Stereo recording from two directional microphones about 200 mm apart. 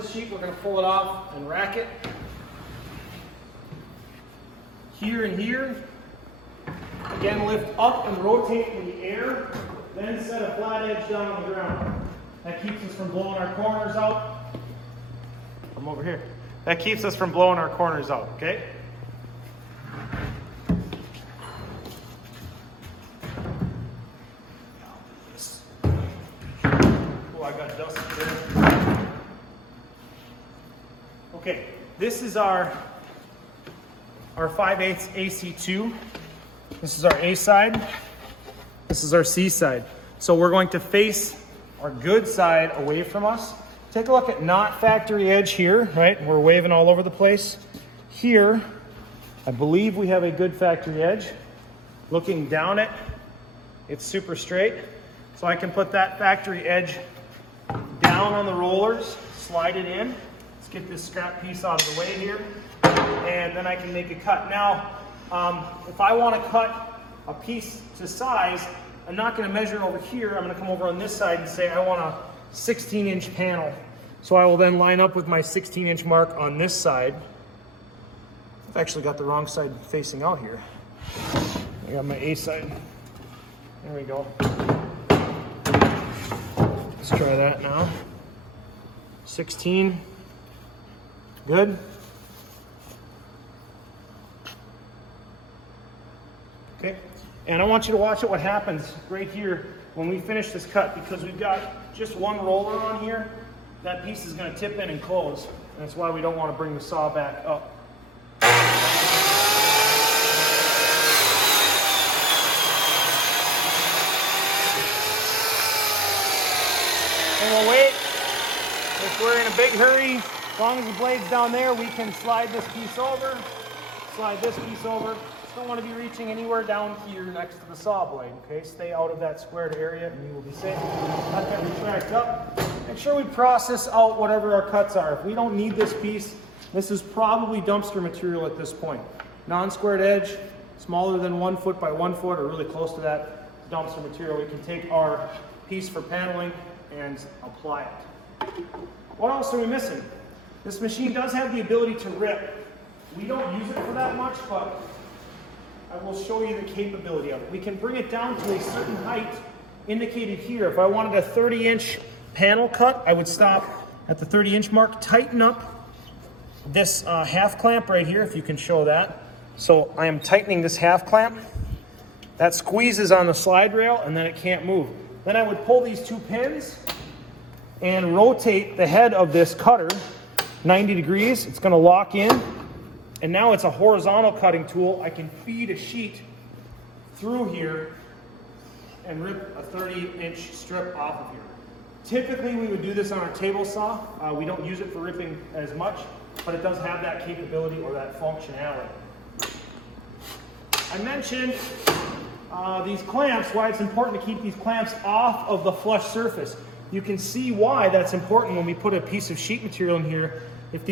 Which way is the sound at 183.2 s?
45° right (ahead or behind).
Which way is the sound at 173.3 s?
35° right (ahead or behind).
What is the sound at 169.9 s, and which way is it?
A man's voice, 10° right (ahead or behind).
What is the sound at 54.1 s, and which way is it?
A man's voice, 5° right (ahead or behind).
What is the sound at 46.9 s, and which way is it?
A man's voice, 50° right (ahead or behind).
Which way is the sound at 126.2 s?
5° right (ahead or behind).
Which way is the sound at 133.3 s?
20° right (ahead or behind).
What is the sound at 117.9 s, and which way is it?
Engine, centre (ahead or behind).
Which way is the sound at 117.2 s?
Centre (ahead or behind).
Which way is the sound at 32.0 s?
Centre (ahead or behind).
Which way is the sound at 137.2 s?
20° right (ahead or behind).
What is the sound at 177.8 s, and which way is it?
Speech, 30° right (ahead or behind).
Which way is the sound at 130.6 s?
Centre (ahead or behind).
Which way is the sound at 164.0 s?
50° right (ahead or behind).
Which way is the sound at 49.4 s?
30° right (ahead or behind).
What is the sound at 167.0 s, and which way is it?
A man's voice, 50° right (ahead or behind).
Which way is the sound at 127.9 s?
10° right (ahead or behind).